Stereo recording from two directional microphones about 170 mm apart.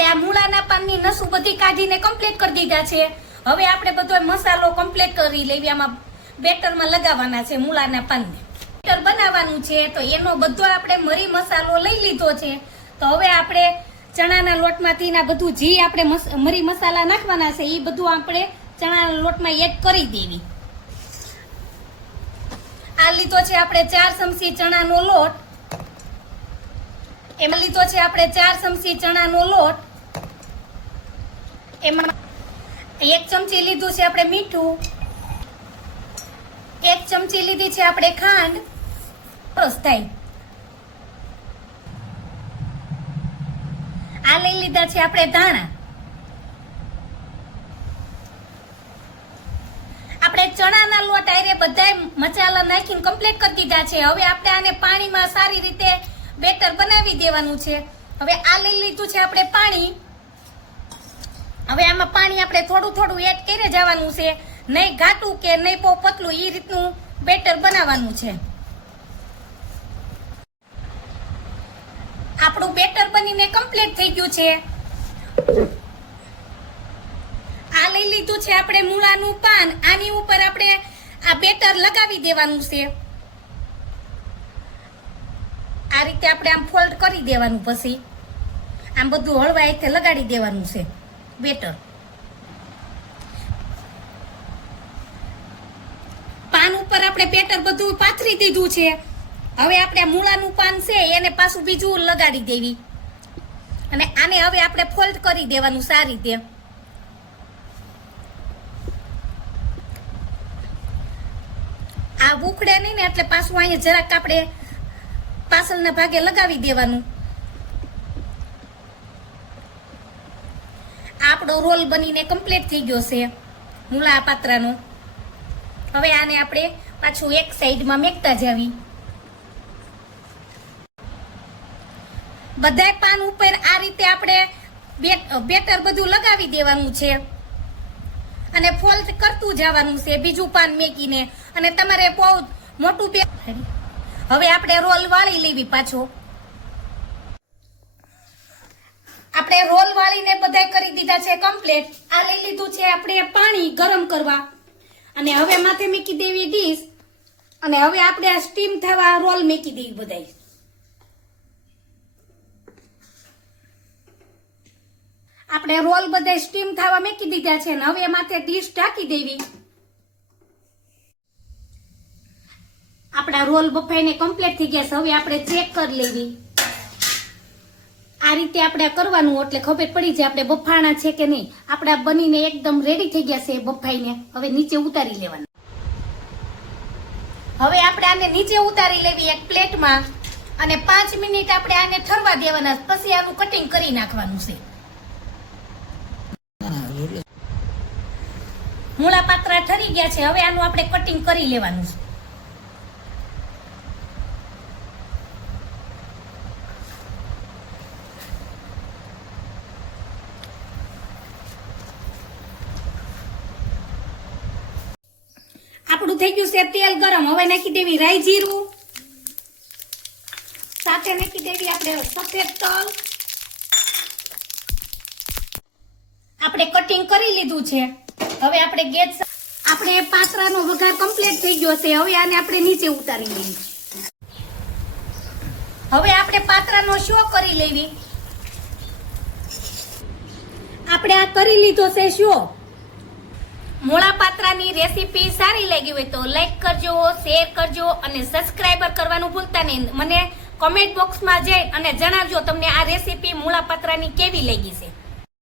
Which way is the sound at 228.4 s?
50° right (ahead or behind).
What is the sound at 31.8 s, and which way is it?
A woman's voice, 55° right (ahead or behind).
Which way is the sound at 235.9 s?
75° right (ahead or behind).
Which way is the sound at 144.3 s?
75° right (ahead or behind).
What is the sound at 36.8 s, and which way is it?
A woman's voice, 60° right (ahead or behind).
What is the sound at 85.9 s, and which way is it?
A woman's voice, 70° right (ahead or behind).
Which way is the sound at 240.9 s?
90° right.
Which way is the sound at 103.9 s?
65° right (ahead or behind).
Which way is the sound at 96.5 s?
65° right (ahead or behind).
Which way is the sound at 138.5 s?
75° right (ahead or behind).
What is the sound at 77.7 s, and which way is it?
A woman's voice, 70° right (ahead or behind).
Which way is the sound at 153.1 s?
40° right (ahead or behind).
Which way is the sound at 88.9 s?
75° right (ahead or behind).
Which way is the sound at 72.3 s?
65° right (ahead or behind).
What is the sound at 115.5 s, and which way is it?
A woman's voice, 70° right (ahead or behind).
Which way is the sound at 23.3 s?
60° right (ahead or behind).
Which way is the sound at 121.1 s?
75° right (ahead or behind).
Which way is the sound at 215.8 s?
40° right (ahead or behind).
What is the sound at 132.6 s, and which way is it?
A woman's voice, 65° right (ahead or behind).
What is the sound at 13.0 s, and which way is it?
A woman's voice, 60° right (ahead or behind).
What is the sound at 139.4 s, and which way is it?
A woman's voice, 75° right (ahead or behind).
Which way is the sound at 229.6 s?
25° right (ahead or behind).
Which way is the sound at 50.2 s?
75° right (ahead or behind).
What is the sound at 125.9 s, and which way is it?
A woman's voice, 70° right (ahead or behind).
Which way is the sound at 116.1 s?
70° right (ahead or behind).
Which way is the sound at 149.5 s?
90° right.